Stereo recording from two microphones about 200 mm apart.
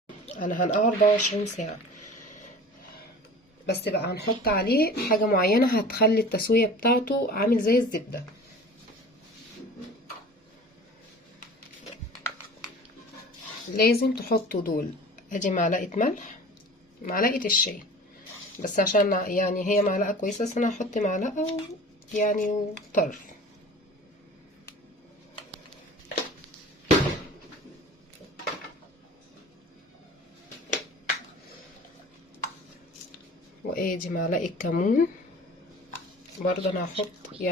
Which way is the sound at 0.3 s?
40° left (ahead or behind).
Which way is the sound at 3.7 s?
55° left (ahead or behind).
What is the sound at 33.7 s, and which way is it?
Speech, 45° left (ahead or behind).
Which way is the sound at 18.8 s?
40° left (ahead or behind).